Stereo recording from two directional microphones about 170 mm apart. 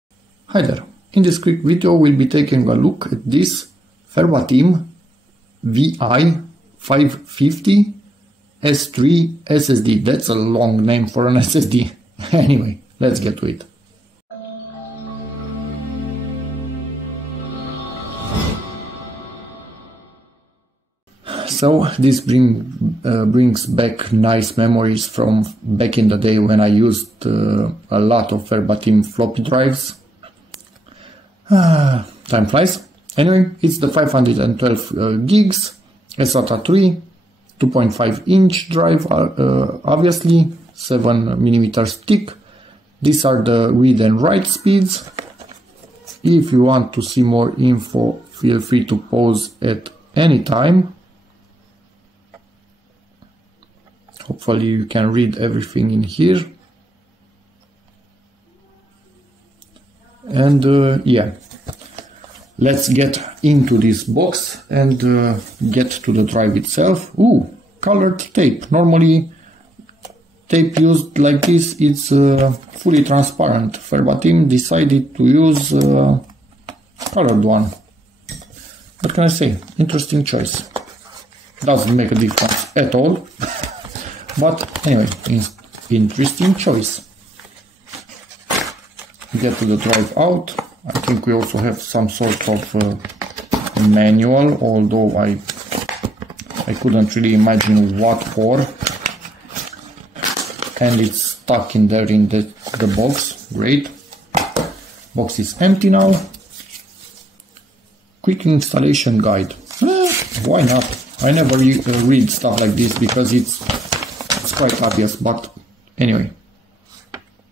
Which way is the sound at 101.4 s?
40° right (ahead or behind).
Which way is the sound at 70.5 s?
45° right (ahead or behind).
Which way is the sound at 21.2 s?
35° right (ahead or behind).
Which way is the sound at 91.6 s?
55° right (ahead or behind).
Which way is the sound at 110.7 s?
45° right (ahead or behind).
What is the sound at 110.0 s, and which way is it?
Hoot, 15° right (ahead or behind).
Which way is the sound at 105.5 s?
50° right (ahead or behind).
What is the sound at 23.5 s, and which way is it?
Speech, 35° right (ahead or behind).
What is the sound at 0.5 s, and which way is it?
Speech, 25° right (ahead or behind).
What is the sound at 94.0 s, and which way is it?
Speech, 50° right (ahead or behind).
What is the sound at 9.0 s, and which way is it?
Speech, 30° right (ahead or behind).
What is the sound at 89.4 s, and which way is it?
Speech, 45° right (ahead or behind).